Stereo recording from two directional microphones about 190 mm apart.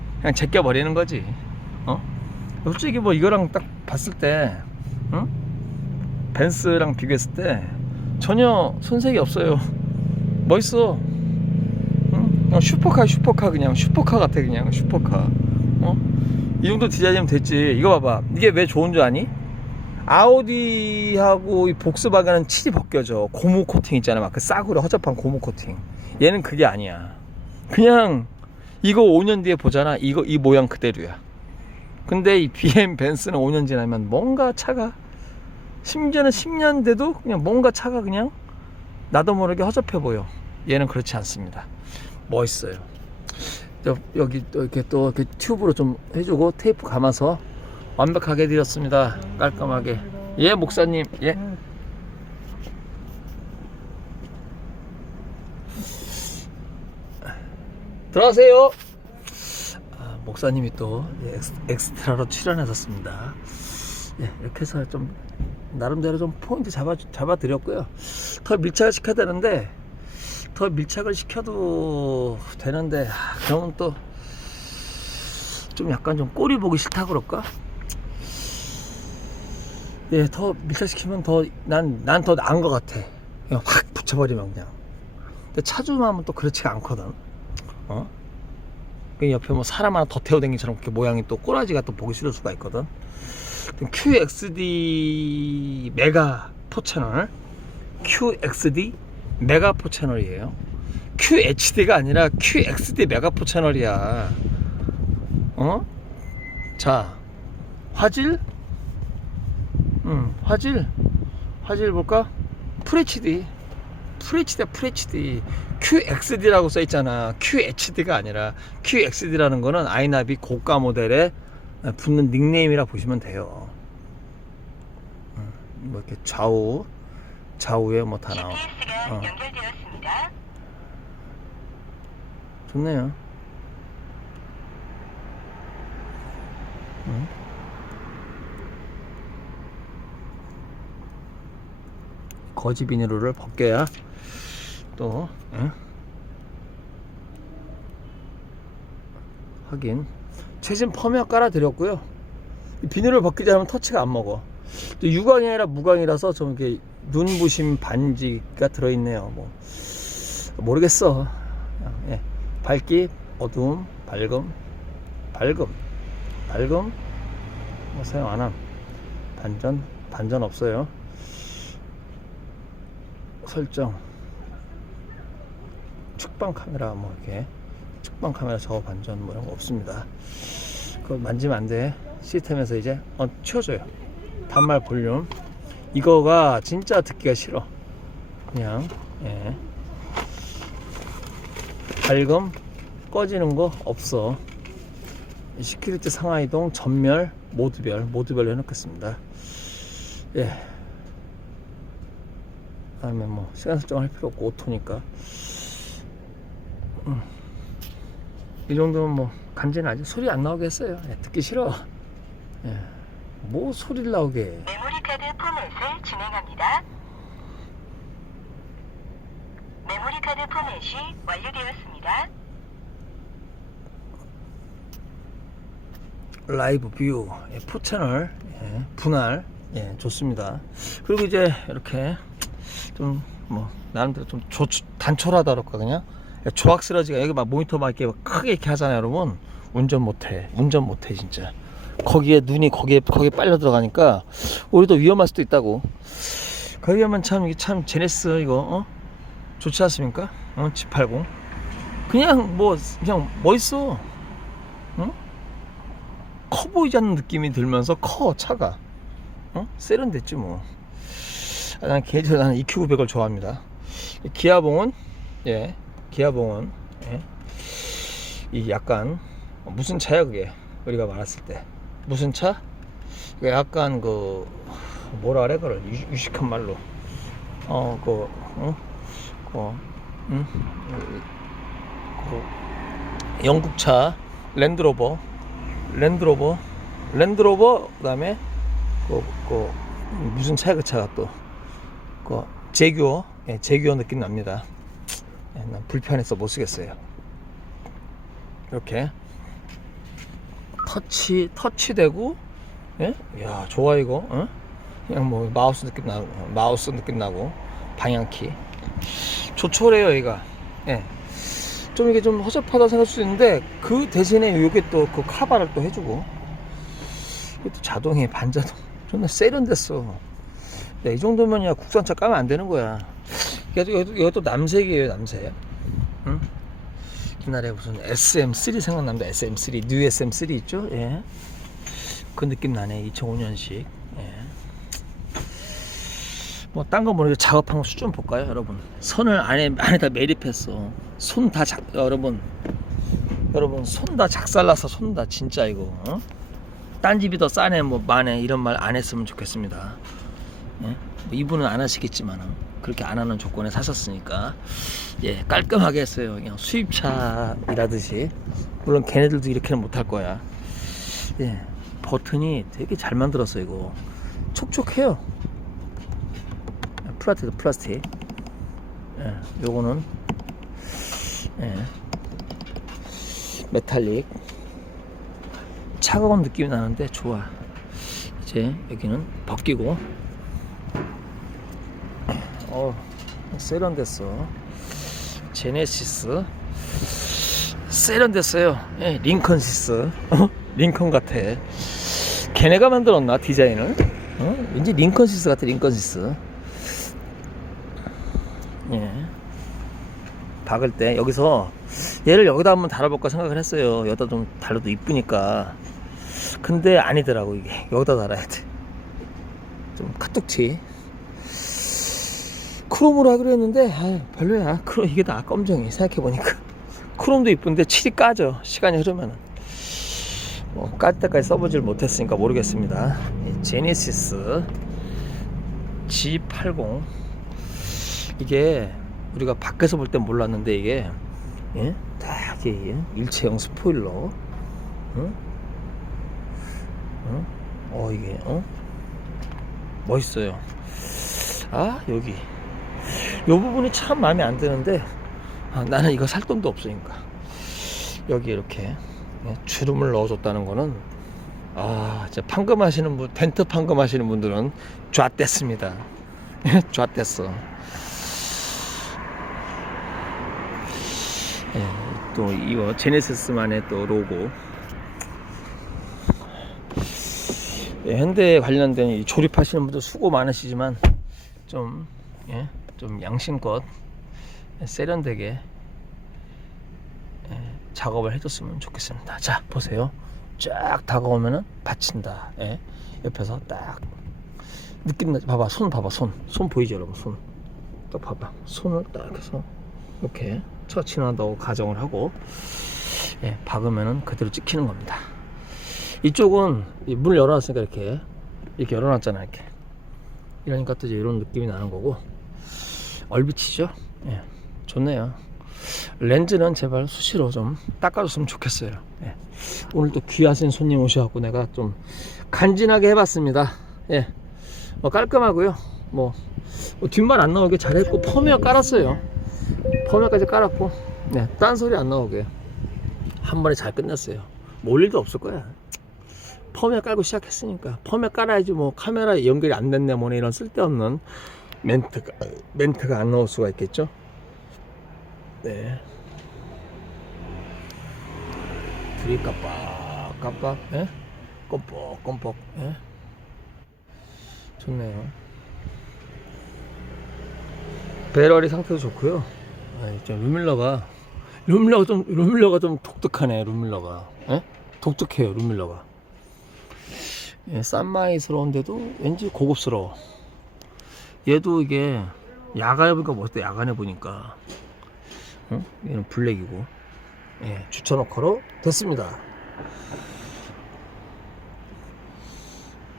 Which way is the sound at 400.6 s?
15° left (ahead or behind).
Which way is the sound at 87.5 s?
10° left (ahead or behind).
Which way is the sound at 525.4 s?
15° left (ahead or behind).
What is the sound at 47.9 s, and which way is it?
Speech, 10° left (ahead or behind).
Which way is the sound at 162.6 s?
15° left (ahead or behind).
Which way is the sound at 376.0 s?
25° left (ahead or behind).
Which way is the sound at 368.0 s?
35° left (ahead or behind).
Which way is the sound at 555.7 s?
5° left (ahead or behind).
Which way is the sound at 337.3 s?
20° right (ahead or behind).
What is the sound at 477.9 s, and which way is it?
Speech, centre (ahead or behind).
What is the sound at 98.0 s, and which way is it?
A woman's voice, 10° left (ahead or behind).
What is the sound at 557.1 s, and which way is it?
Rub, centre (ahead or behind).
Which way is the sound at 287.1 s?
10° left (ahead or behind).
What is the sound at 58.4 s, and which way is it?
Speech, 20° left (ahead or behind).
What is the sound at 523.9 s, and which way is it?
Speech, 5° left (ahead or behind).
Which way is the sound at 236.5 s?
5° right (ahead or behind).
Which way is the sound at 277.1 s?
10° left (ahead or behind).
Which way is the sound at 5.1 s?
5° left (ahead or behind).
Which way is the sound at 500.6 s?
20° right (ahead or behind).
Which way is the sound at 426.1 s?
5° left (ahead or behind).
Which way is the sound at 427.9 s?
Centre (ahead or behind).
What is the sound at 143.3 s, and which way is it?
Speech, 20° left (ahead or behind).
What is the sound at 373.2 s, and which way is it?
Owl, 25° left (ahead or behind).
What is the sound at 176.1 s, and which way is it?
Speech, 15° left (ahead or behind).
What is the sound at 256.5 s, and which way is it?
Speech, 5° left (ahead or behind).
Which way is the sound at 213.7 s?
20° left (ahead or behind).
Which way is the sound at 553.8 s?
25° right (ahead or behind).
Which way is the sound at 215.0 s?
25° left (ahead or behind).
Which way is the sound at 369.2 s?
15° left (ahead or behind).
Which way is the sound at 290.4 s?
15° left (ahead or behind).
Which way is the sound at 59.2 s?
15° left (ahead or behind).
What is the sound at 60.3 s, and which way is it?
Speech, 15° left (ahead or behind).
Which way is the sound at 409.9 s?
20° left (ahead or behind).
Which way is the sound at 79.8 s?
20° left (ahead or behind).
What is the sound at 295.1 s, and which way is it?
Vehicle, centre (ahead or behind).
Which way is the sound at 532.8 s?
10° left (ahead or behind).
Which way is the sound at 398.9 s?
10° left (ahead or behind).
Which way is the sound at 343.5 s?
5° right (ahead or behind).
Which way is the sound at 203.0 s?
15° left (ahead or behind).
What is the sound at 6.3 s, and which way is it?
Speech, 10° left (ahead or behind).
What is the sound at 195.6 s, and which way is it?
Speech, 15° left (ahead or behind).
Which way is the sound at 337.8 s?
5° right (ahead or behind).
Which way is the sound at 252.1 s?
5° right (ahead or behind).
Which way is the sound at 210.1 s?
20° left (ahead or behind).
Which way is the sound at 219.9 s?
30° left (ahead or behind).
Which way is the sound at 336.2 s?
Centre (ahead or behind).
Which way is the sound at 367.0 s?
20° left (ahead or behind).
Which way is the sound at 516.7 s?
25° left (ahead or behind).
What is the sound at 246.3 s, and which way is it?
Speech, 10° left (ahead or behind).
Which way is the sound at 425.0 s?
10° left (ahead or behind).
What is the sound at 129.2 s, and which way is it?
Speech, 45° left (ahead or behind).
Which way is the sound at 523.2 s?
25° left (ahead or behind).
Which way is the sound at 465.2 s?
15° left (ahead or behind).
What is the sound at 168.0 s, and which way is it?
Speech, 15° left (ahead or behind).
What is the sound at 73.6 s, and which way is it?
Speech, 20° left (ahead or behind).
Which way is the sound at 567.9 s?
10° right (ahead or behind).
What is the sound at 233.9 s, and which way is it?
Speech, 5° right (ahead or behind).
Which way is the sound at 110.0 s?
10° right (ahead or behind).